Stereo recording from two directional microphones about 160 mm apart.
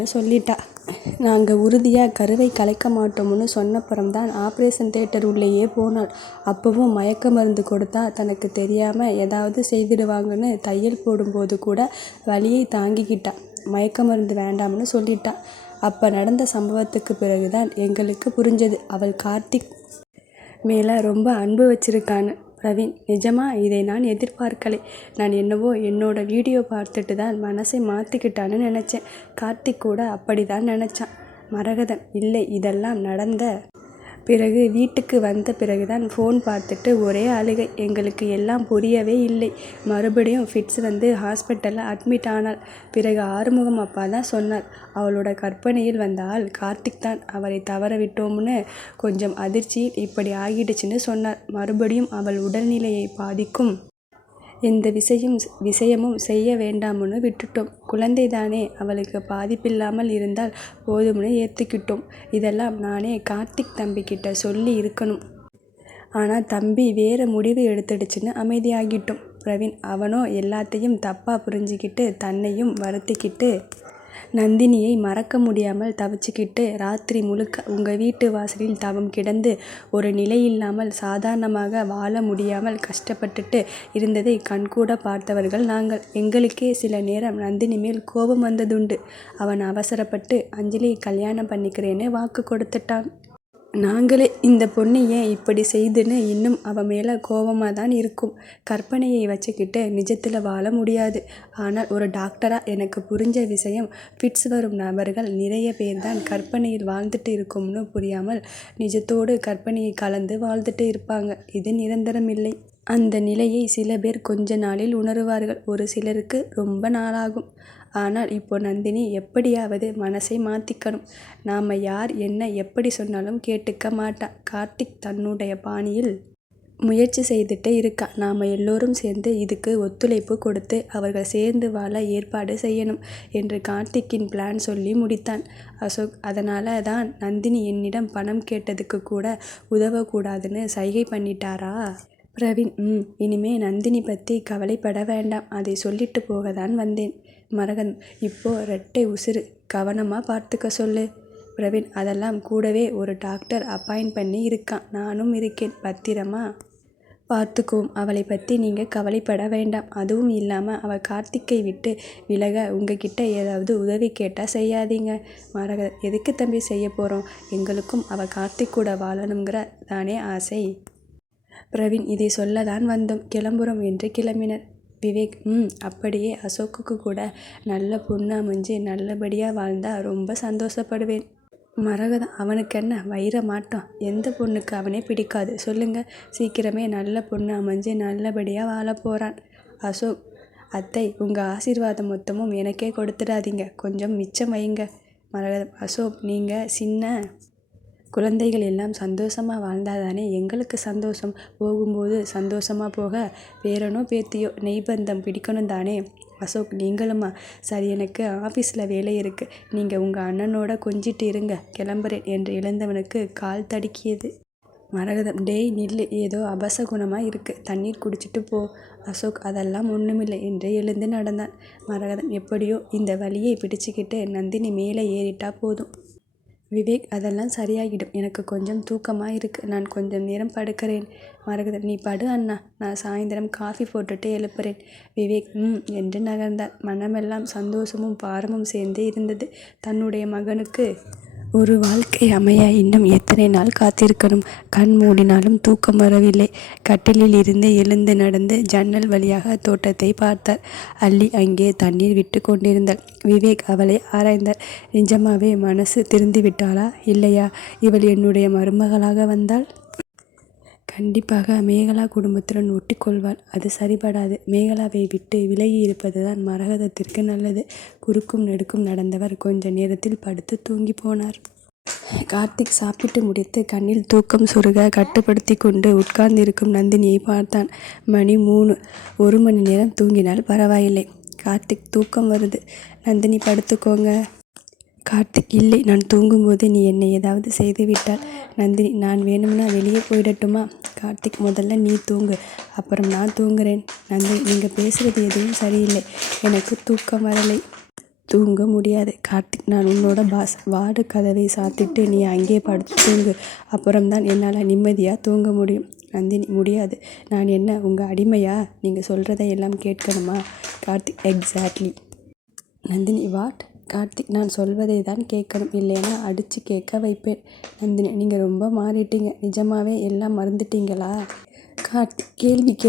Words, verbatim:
சொல்லிட்டா. நாங்கள் உறுதியாக கருவை கலைக்க மாட்டோம்னு சொன்னப்புறம்தான் ஆப்ரேஷன் தியேட்டர் உள்ளேயே போனாள். அப்பவும் மயக்க மருந்து கொடுத்தா தனக்கு தெரியாமல் ஏதாவது செய்திடுவாங்கன்னு தையல் போடும்போது கூட வலியை தாங்கிக்கிட்டா. மயக்க மருந்து வேண்டாம்னு சொல்லிட்டா. அப்போ நடந்த சம்பவத்துக்கு பிறகுதான் எங்களுக்கு புரிஞ்சது அவள் கார்த்திக் மேலே ரொம்ப அன்பு வச்சிருக்கான்னு. பிரவீன்: நிஜமா? இதை நான் எதிர்பார்க்கலை. நான் என்னவோ என்னோட வீடியோ பார்த்துட்டு தான் மனசை மாற்றிக்கிட்டான்னு நினச்சேன். கார்த்திக் கூட அப்படி தான் நினச்சான். மரகதம்: இல்லை, இதெல்லாம் நடந்த பிறகு வீட்டுக்கு வந்த பிறகுதான் ஃபோன் பார்த்துட்டு ஒரே அழுகை. எங்களுக்கு எல்லாம் புரியவே இல்லை. மறுபடியும் ஃபிட்ஸ் வந்து ஹாஸ்பிட்டலில் அட்மிட் ஆனாள். பிறகு ஆறுமுகம் அப்பா தான் சொன்னார். அவளோட கற்பனையில் வந்த ஆள் கார்த்திக் தான். அவரை தவற விட்டோம்னு கொஞ்சம் அதிர்ச்சியில் இப்படி ஆகிடுச்சுன்னு சொன்னார். மறுபடியும் அவள் உடல்நிலையை பாதிக்கும் எந்த விஷயம் விஷயமும் செய்ய வேண்டாம்னு விட்டுட்டோம். குழந்தை தானே, அவளுக்கு பாதிப்பில்லாமல் இருந்தால் போதும்னு ஏற்றுக்கிட்டோம். இதெல்லாம் நானே கார்த்திக் தம்பிக்கிட்ட சொல்லி இருக்கணும். ஆனால் தம்பி வேறு முடிவு எடுத்துடுச்சுன்னு அமைதியாகிட்டோம். பிரவீன்: அவனோ எல்லாத்தையும் தப்பாக புரிஞ்சிக்கிட்டு தன்னையும் வருத்திக்கிட்டு நந்தினியை மறக்க முடியாமல் தவிச்சுக்கிட்டு ராத்திரி முழுக்க உங்கள் வீட்டு வாசலில் தவம் கிடந்து ஒரு நிலையில்லாமல் சாதாரணமாக வாழ முடியாமல் கஷ்டப்பட்டுட்டு இருந்ததை கண்கூட பார்த்தவர்கள் நாங்கள். எங்களுக்கே சில நேரம் நந்தினி மேல் கோபம் வந்ததுண்டு. அவன் அவசரப்பட்டு அஞ்சலியை கல்யாணம் பண்ணிக்கிறேன்னு வாக்கு கொடுத்துட்டான். நாங்களே இந்த பொண்ணு ஏன் இப்படி செய்துன்னு இன்னும் அவன் மேலே கோபமாக தான் இருக்கும். கற்பனையை வச்சுக்கிட்டு நிஜத்தில் வாழ முடியாது. ஆனால் ஒரு டாக்டராக எனக்கு புரிஞ்ச விஷயம், ஃபிட்ஸ் வரும் நபர்கள் நிறைய பேர் தான் கற்பனையில் வாழ்ந்துட்டு இருக்கும்னு புரியாமல் நிஜத்தோடு கற்பனையை கலந்து வாழ்ந்துட்டு இருப்பாங்க. இது நிரந்தரம் இல்லை. அந்த நிலையை சில பேர் கொஞ்ச நாளில் உணருவார்கள். ஒரு சிலருக்கு ரொம்ப நாளாகும். ஆனால் இப்போ நந்தினி எப்படியாவது மனசை மாற்றிக்கணும். நாம் யார் என்ன எப்படி சொன்னாலும் கேட்டுக்க மாட்டா. கார்த்திக் தன்னுடைய பாணியில் முயற்சி செய்துட்டே இருக்கா. நாம் எல்லோரும் சேர்ந்து இதுக்கு ஒத்துழைப்பு கொடுத்து அவர்கள் சேர்ந்து வாழ ஏற்பாடு செய்யணும் என்று கார்த்திக்கின் பிளான் சொல்லி முடித்தான் அசோக். அதனால தான் நந்தினி என்னிடம் பணம் கேட்டதுக்கு கூட உதவக்கூடாதுன்னு சைகை பண்ணிட்டாரா? பிரவீன்: ம் இனிமே நந்தினி பற்றி கவலைப்பட வேண்டாம். அதை சொல்லிட்டு போக தான் வந்தேன். மரகதம்: இப்போ ரெட்டை உசுறு, கவனமாக பார்த்துக்க சொல்லு. பிரவீன்: அதெல்லாம் கூடவே ஒரு டாக்டர் அப்பாயிண்ட் பண்ணி இருக்கான். நானும் இருக்கேன். பத்திரமா பார்த்துக்குவோம். அவளை பற்றி நீங்கள் கவலைப்பட வேண்டாம். அதுவும் இல்லாமல் அவள் கார்த்திக்கை விட்டு விலக உங்ககிட்ட ஏதாவது உதவி கேட்டால் செய்யாதீங்க. மரகதம்: எதுக்கு தம்பி செய்ய போகிறோம்? எங்களுக்கும் அவள் கார்த்திக் கூட வாழணுங்கிற தானே ஆசை. பிரவீன் இதை சொல்லதான் வந்தோம், கிளம்புறோம் என்று கிளம்பினர். விவேக் ம் அப்படியே அசோக்குக்கு கூட நல்ல பொண்ணு அமைஞ்சு நல்லபடியாக வாழ்ந்தா ரொம்ப சந்தோஷப்படுவேன். மரகதம் அவனுக்கு என்ன வயிற மாட்டான், எந்த பொண்ணுக்கு அவனே பிடிக்காது சொல்லுங்க. சீக்கிரமே நல்ல பொண்ணு அமைஞ்சு நல்லபடியாக வாழ போகிறான். அசோக் அத்தை உங்கள் ஆசீர்வாதம் மொத்தமும் எனக்கே கொடுத்துடாதீங்க, கொஞ்சம் மிச்சம் வைங்க. மரகதம் அசோக் நீங்கள் சின்ன குழந்தைகள் எல்லாம் சந்தோஷமாக வாழ்ந்தாதானே எங்களுக்கு சந்தோஷம். போகும்போது சந்தோஷமாக போக பேரனோ பேத்தியோ நெய்பந்தம் பிடிக்கணும் தானே. அசோக் நீங்களுமா? சரி எனக்கு ஆஃபீஸில் வேலை இருக்குது, நீங்கள் உங்கள் அண்ணனோட கொஞ்சிட்டு இருங்க, கிளம்புறேன் என்று இழந்தவனுக்கு கால் தடுக்கியது. மரகதம் டேய் நில்லு, ஏதோ அபசகுணமாக இருக்குது, தண்ணீர் குடிச்சிட்டு போ. அசோக் அதெல்லாம் ஒன்றுமில்லை என்று எழுந்து நடந்தான். மரகதம் எப்படியோ இந்த வழியை பிடிச்சிக்கிட்டு நந்தினி மேலே ஏறிட்டா போதும். விவேக் அதெல்லாம் சரியாகிடும், எனக்கு கொஞ்சம் தூக்கமாக இருக்குது, நான் கொஞ்சம் நேரம் படுக்கிறேன். மரகதம் நீ படு அண்ணா, நான் சாயந்தரம் காஃபி போட்டுட்டு எழுப்புறேன். விவேக் ம் என்று நகர்ந்தார். மனமெல்லாம் சந்தோஷமும் பாரமும் சேர்ந்து இருந்தது. தன்னுடைய மகனுக்கு ஒரு வாழ்க்கை அமைய இன்னும் எத்தனை நாள் காத்திருக்கணும். கண் மூடினாலும் தூக்கம் வரவில்லை. கட்டிலில் இருந்து எழுந்து நடந்து ஜன்னல் வழியாக தோட்டத்தை பார்த்தார். அள்ளி அங்கே தண்ணீர் விட்டு கொண்டிருந்தாள். விவேக் அவளை ஆராய்ந்தார். நிஜமாவே மனசு திருந்து விட்டாளா இல்லையா? இவள் என்னுடைய மருமகளாக வந்தாள். கண்டிப்பாக மேகலா குடும்பத்துடன் ஒட்டி கொள்வாள். அது சரிபடாது. மேகலாவை விட்டு விலகி இருப்பது தான் மரகதத்திற்கு நல்லது. குறுக்கும் நெடுக்கும் நடந்தவர் கொஞ்ச நேரத்தில் படுத்து தூங்கி போனார். கார்த்திக் சாப்பிட்டு முடித்து கண்ணில் தூக்கம் சுருக கட்டுப்படுத்தி கொண்டு உட்கார்ந்திருக்கும் நந்தினியை பார்த்தான். மணி மூணு. ஒரு மணி நேரம் தூங்கினால் பரவாயில்லை. கார்த்திக் தூக்கம் வருது, நந்தினி படுத்துக்கோங்க. கார்த்திக் இல்லை, நான் தூங்கும்போது நீ என்னை ஏதாவது செய்து விட்டால். நந்தினி நான் வேணும்னா வெளியே போயிடட்டுமா? கார்த்திக் முதல்ல நீ தூங்கு, அப்புறம் நான் தூங்குறேன். நந்தினி நீங்கள் பேசுகிறது எதுவும் சரியில்லை, எனக்கு தூக்கம் வரலை. தூங்க முடியாது கார்த்திக், நான் உன்னோட பாஸ். வார்டு கதவை சாத்திட்டு நீ அங்கே படுத்து தூங்கு, அப்புறம்தான் என்னால் நிம்மதியாக தூங்க முடியும். நந்தினி முடியாது, நான் என்ன உங்கள் அடிமையா? நீங்கள் சொல்கிறதையெல்லாம் கேட்கணுமா? கார்த்திக் எக்ஸாக்ட்லி. நந்தினி வாட்? கார்த்திக் நான் சொல்வதை தான் கேட்கணும், இல்லைன்னா அடித்து கேட்க வைப்பேன். நந்தினி நீங்கள் ரொம்ப மாறிட்டீங்க, நிஜமாவே எல்லாம் மறந்துட்டீங்களா? கார்த்திக் கேள்வி கே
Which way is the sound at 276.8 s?
55° left (ahead or behind).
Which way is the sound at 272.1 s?
30° left (ahead or behind).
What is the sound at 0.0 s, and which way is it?
A woman's voice, 35° left (ahead or behind).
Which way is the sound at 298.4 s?
30° left (ahead or behind).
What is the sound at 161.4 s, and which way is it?
Speech, centre (ahead or behind).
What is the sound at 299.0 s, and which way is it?
Speech, 55° left (ahead or behind).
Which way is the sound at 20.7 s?
15° left (ahead or behind).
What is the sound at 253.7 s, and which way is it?
A woman's voice, 55° left (ahead or behind).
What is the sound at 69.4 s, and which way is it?
Speech, 10° left (ahead or behind).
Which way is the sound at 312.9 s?
30° left (ahead or behind).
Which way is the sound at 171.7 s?
Centre (ahead or behind).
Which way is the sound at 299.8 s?
45° left (ahead or behind).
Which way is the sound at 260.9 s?
50° left (ahead or behind).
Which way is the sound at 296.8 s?
40° left (ahead or behind).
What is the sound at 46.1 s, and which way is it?
A woman's voice, 5° left (ahead or behind).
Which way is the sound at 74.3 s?
5° left (ahead or behind).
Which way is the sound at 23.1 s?
10° left (ahead or behind).